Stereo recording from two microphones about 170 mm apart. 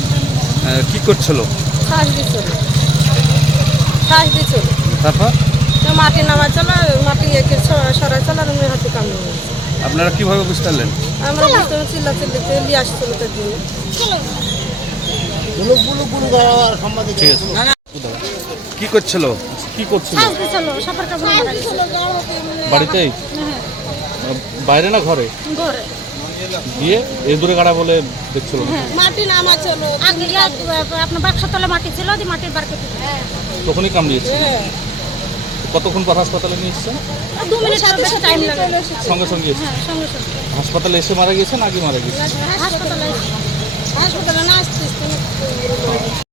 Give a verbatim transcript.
কি করছিল? শ্বাস দিচ্ছিল শ্বাস দিচ্ছিল তারপর মাটি নামাচ্ছিল, মাটি সরাইছিল আর মেয়ের হাতে কামড়ে গেছে। আপনারা কিভাবে বুঝতে পারলেন? আমরা বুঝতে চিল্লা চিল্লিতে নিয়ে আসছিল তার জন্য। কি করছিল? কি করছিল? বাড়িতেই? বাইরে না ঘরে? ঘরে। দিয়ে এই দূরে গাড়া বলে দেখছিল মাটি নামাচ্ছিল, আপনার বাক্স তলে মাটি ছিল, মাটির বার কেটে তখনই কামড়িয়েছে। কতক্ষণ পর হাসপাতালে নিয়ে এসেছেন? দু মিনিট টাইম লাগে। সঙ্গে সঙ্গে হ্যাঁ সঙ্গে সঙ্গে হাসপাতালে এসে মারা গেছে না আগে মারা গেছে? হাসপাতালে হাসপাতালে না আসতে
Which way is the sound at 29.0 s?
40° left (ahead or behind).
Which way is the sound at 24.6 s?
50° right (ahead or behind).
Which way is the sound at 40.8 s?
50° right (ahead or behind).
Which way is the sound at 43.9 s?
35° left (ahead or behind).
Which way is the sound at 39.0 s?
60° right (ahead or behind).